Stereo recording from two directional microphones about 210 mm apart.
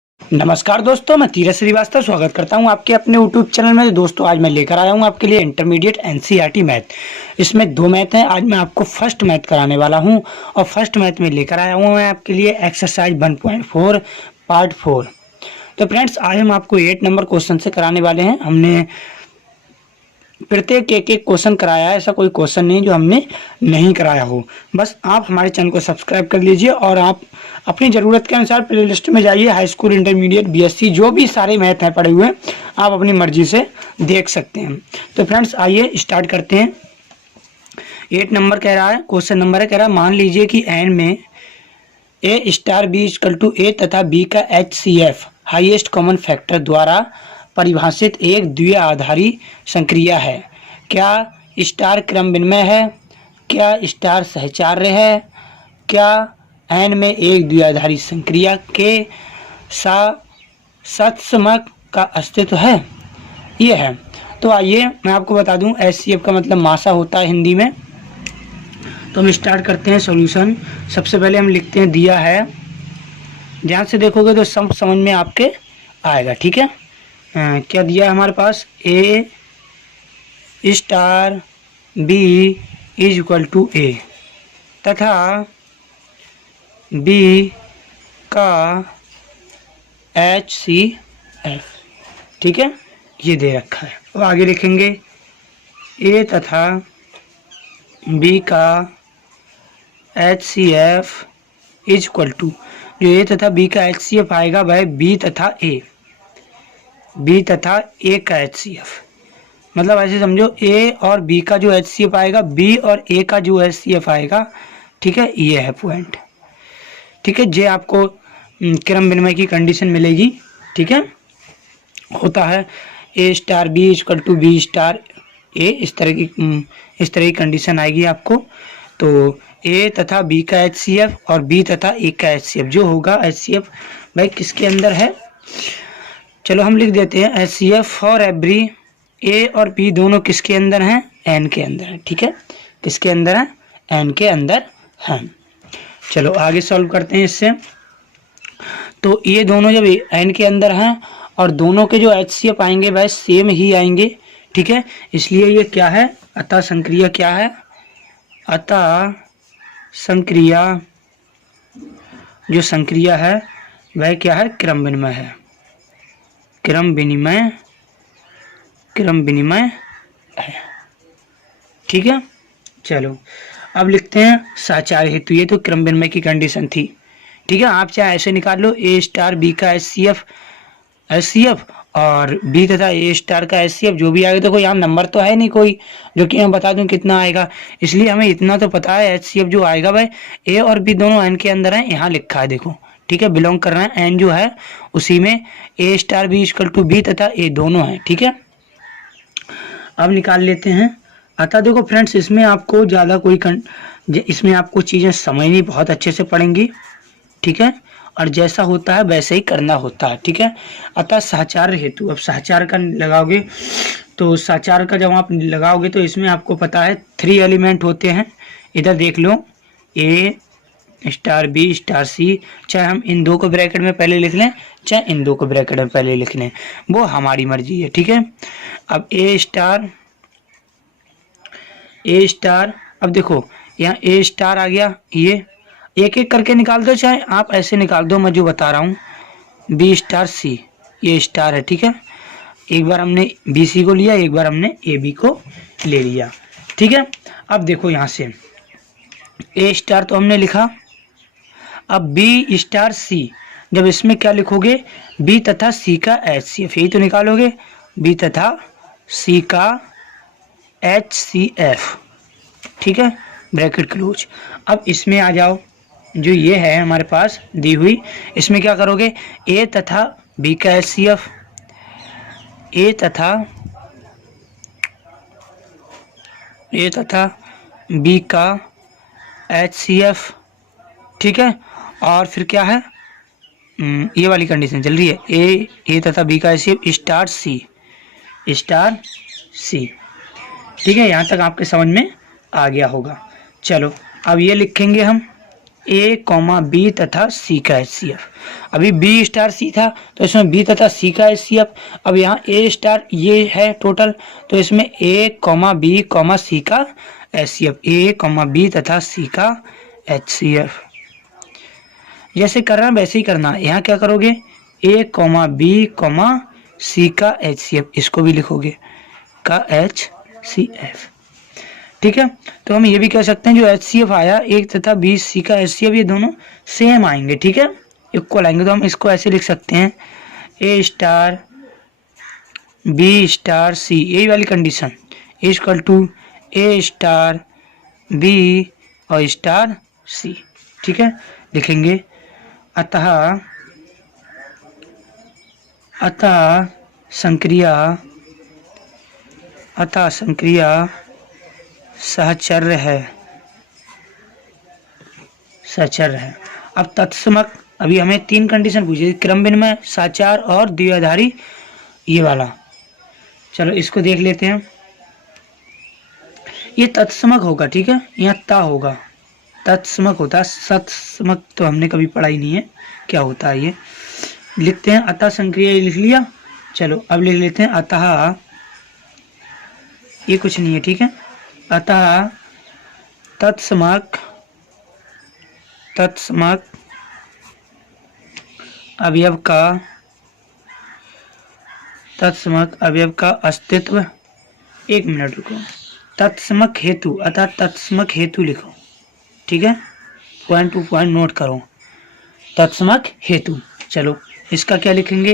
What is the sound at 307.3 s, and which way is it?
Speech, 50° left (ahead or behind).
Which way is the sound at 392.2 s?
50° left (ahead or behind).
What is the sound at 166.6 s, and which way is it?
Speech, 55° left (ahead or behind).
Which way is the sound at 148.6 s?
50° left (ahead or behind).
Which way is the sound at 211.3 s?
55° left (ahead or behind).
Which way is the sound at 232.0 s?
50° left (ahead or behind).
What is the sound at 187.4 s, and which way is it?
Speech, 50° left (ahead or behind).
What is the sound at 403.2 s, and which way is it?
Speech, 40° left (ahead or behind).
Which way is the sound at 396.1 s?
40° left (ahead or behind).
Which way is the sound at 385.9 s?
45° left (ahead or behind).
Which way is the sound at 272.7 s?
45° left (ahead or behind).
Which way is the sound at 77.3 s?
50° left (ahead or behind).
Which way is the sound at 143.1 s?
15° left (ahead or behind).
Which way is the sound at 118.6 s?
40° left (ahead or behind).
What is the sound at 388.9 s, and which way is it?
Speech, 50° left (ahead or behind).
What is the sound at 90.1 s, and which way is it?
Speech, 30° left (ahead or behind).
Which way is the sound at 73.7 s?
45° left (ahead or behind).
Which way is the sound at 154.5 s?
40° left (ahead or behind).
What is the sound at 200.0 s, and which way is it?
Speech, 55° left (ahead or behind).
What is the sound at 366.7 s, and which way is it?
Speech, 50° left (ahead or behind).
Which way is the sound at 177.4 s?
55° left (ahead or behind).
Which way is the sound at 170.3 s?
35° left (ahead or behind).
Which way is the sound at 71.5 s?
55° left (ahead or behind).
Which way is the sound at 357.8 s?
50° left (ahead or behind).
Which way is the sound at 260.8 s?
50° left (ahead or behind).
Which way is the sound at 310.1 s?
50° left (ahead or behind).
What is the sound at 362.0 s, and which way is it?
Speech, 30° left (ahead or behind).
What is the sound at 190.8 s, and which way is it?
Speech, 45° left (ahead or behind).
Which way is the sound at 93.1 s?
50° left (ahead or behind).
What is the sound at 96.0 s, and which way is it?
Speech, 55° left (ahead or behind).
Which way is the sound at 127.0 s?
45° left (ahead or behind).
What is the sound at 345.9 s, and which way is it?
Speech, 55° left (ahead or behind).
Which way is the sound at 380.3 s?
50° left (ahead or behind).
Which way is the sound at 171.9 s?
35° left (ahead or behind).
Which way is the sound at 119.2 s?
40° left (ahead or behind).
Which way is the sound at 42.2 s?
30° left (ahead or behind).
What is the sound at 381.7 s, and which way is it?
Speech, 55° left (ahead or behind).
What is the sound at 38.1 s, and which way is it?
Speech, 45° left (ahead or behind).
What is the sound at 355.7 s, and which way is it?
Speech, 55° left (ahead or behind).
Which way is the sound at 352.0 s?
45° left (ahead or behind).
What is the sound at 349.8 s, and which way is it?
Speech, 50° left (ahead or behind).